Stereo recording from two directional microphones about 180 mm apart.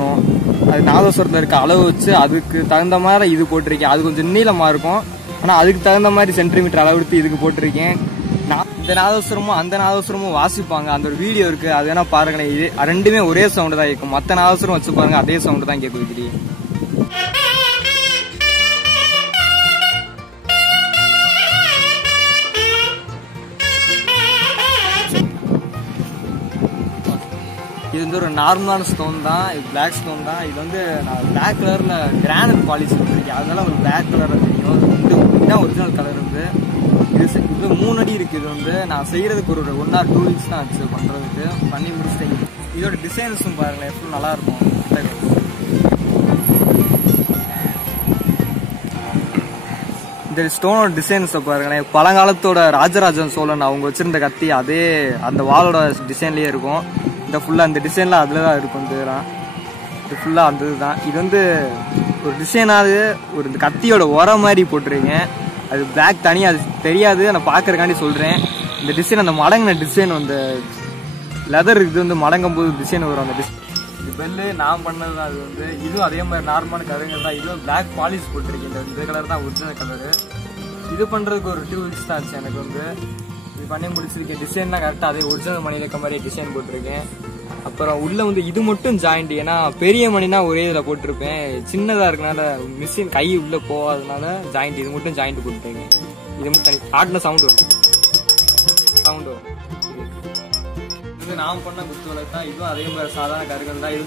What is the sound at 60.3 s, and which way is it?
Speech, 5° right (ahead or behind).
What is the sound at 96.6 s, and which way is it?
Speech, 35° left (ahead or behind).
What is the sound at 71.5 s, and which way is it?
Speech, 5° right (ahead or behind).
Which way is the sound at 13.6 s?
20° left (ahead or behind).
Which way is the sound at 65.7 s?
10° right (ahead or behind).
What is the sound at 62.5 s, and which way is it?
Speech, 5° right (ahead or behind).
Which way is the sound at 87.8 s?
30° left (ahead or behind).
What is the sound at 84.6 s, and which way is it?
Speech, 30° left (ahead or behind).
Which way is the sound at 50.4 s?
15° left (ahead or behind).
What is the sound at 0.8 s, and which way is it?
Speech, 25° left (ahead or behind).